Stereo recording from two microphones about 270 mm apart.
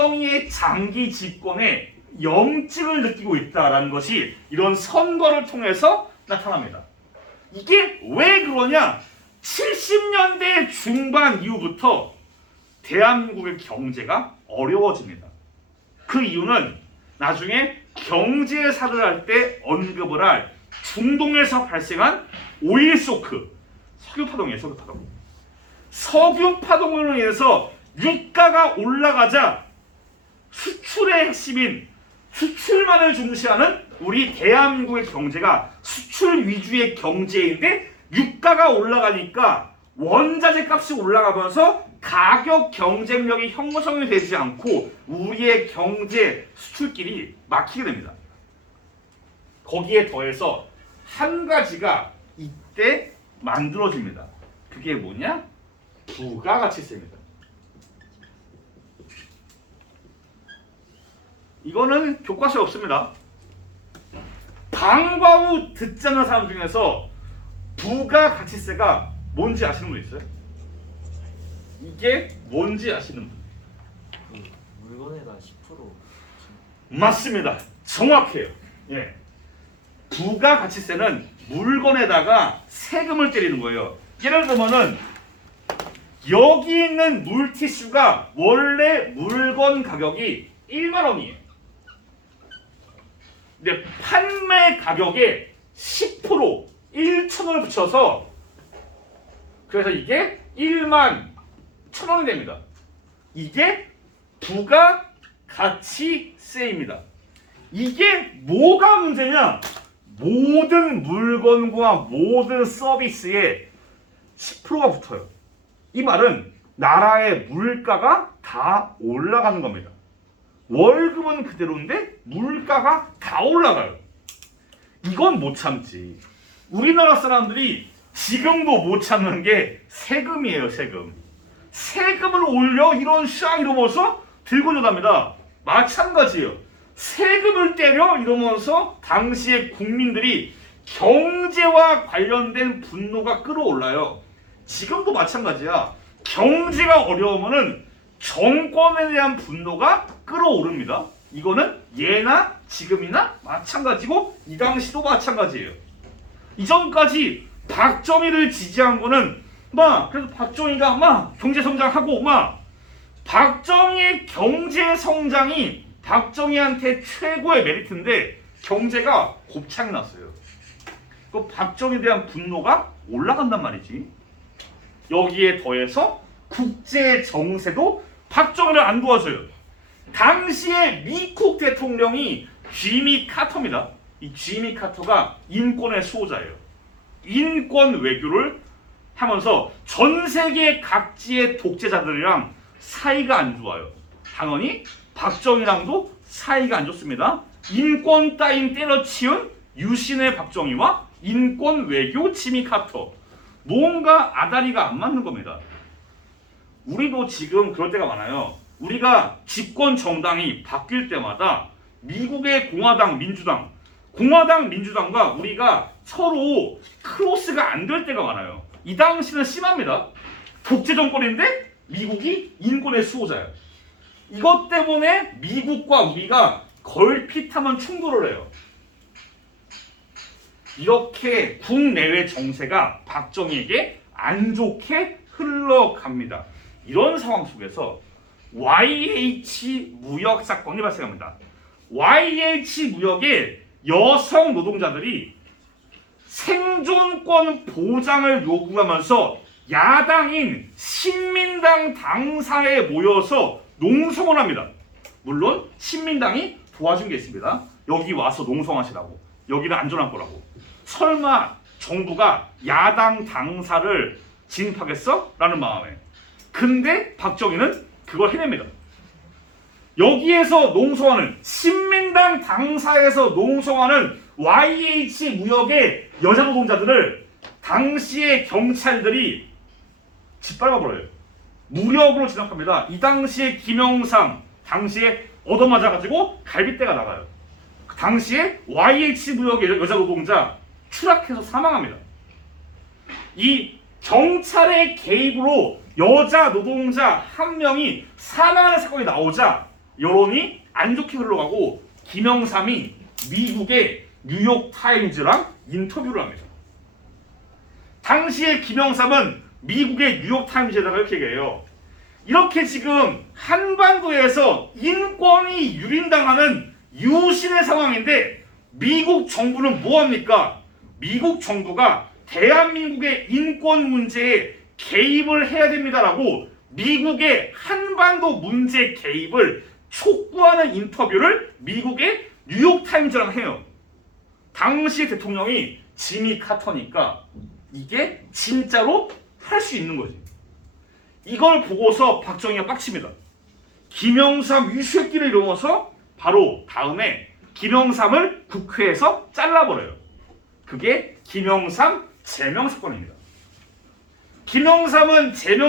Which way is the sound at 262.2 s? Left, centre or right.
Centre.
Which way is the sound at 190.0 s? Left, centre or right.
Centre.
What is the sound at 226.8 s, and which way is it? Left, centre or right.
Speech, centre.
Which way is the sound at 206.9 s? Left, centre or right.
Centre.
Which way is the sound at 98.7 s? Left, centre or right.
Right.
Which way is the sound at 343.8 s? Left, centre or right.
Centre.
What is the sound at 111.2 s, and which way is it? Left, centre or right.
Speech, centre.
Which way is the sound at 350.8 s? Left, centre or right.
Centre.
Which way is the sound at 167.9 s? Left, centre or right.
Centre.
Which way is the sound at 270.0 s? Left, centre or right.
Centre.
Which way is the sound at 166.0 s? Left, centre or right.
Centre.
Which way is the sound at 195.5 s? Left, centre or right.
Centre.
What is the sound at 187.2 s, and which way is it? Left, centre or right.
Speech, centre.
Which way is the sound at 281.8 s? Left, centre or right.
Centre.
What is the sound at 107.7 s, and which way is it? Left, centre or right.
Speech, centre.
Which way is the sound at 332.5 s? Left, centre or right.
Centre.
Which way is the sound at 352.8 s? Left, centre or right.
Centre.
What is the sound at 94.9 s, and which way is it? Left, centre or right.
Speech, centre.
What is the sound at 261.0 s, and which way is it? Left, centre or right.
Speech, centre.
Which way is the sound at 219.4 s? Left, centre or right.
Centre.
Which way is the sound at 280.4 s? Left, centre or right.
Centre.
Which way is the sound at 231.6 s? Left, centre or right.
Centre.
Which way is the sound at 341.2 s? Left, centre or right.
Centre.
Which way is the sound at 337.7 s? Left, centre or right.
Centre.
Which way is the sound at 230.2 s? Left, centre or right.
Right.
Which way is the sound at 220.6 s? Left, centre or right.
Centre.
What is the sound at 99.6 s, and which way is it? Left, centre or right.
Speech, centre.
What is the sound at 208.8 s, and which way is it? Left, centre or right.
A man's voice, centre.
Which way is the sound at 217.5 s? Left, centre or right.
Centre.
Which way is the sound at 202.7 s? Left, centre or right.
Centre.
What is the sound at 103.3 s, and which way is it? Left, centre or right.
A woman's voice, centre.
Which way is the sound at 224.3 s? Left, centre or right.
Centre.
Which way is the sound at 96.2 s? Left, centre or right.
Centre.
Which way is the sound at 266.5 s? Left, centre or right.
Centre.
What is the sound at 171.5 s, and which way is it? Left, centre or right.
A woman's voice, centre.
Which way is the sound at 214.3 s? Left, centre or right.
Centre.